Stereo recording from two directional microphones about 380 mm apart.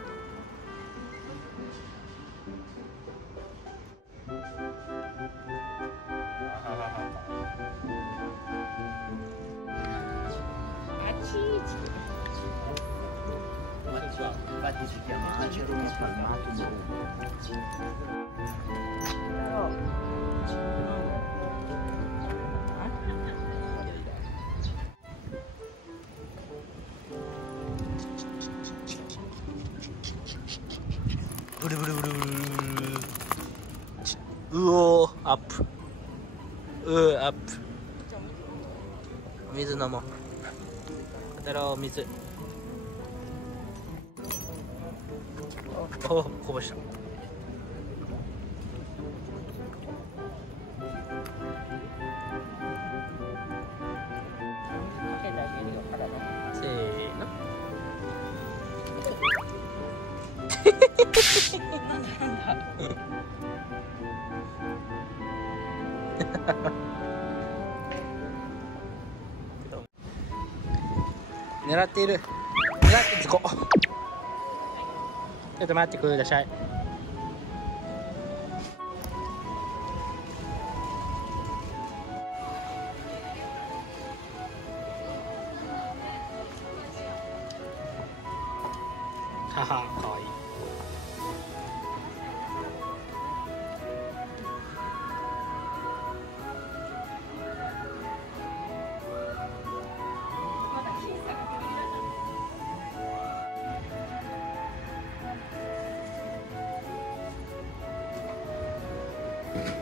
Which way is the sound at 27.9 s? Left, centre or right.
Centre.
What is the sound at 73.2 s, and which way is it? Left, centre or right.
Music, centre.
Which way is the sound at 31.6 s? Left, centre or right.
Centre.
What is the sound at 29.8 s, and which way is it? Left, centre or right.
Cat, centre.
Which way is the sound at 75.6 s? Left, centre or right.
Centre.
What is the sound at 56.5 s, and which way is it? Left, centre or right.
Music, centre.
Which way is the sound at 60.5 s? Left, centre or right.
Centre.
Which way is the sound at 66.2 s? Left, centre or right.
Centre.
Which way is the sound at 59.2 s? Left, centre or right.
Centre.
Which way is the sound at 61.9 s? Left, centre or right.
Centre.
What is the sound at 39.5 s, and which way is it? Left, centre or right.
Speech, centre.